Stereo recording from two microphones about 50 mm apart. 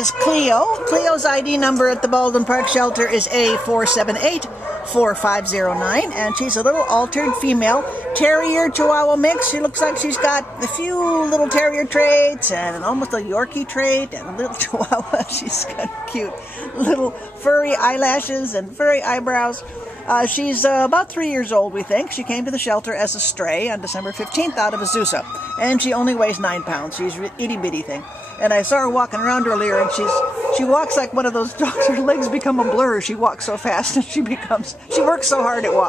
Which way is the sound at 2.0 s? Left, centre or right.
Left.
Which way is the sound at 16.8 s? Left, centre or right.
Left.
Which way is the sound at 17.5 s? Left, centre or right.
Left.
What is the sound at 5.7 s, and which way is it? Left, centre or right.
Speech, left.